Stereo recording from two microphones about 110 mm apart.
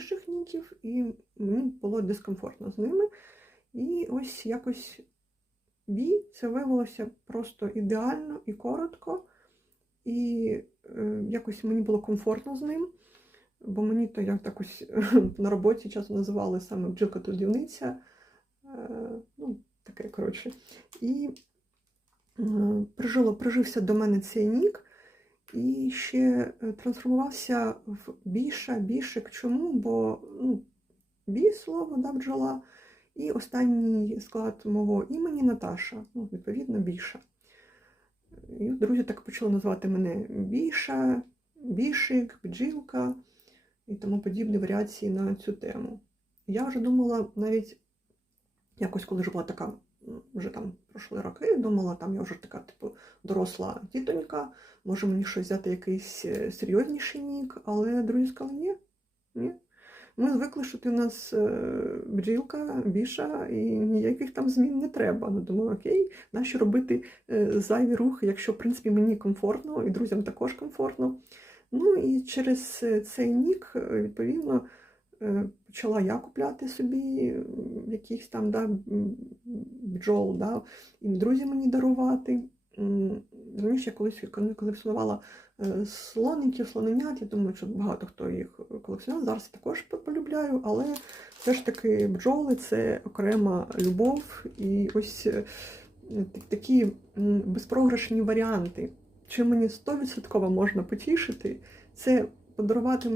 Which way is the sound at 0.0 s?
30° right (ahead or behind).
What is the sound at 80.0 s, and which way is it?
Speech, 35° right (ahead or behind).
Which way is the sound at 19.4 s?
30° right (ahead or behind).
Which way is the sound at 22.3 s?
35° right (ahead or behind).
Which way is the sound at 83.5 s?
25° right (ahead or behind).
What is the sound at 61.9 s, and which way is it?
Speech, 25° right (ahead or behind).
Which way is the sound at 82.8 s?
25° right (ahead or behind).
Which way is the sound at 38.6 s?
25° right (ahead or behind).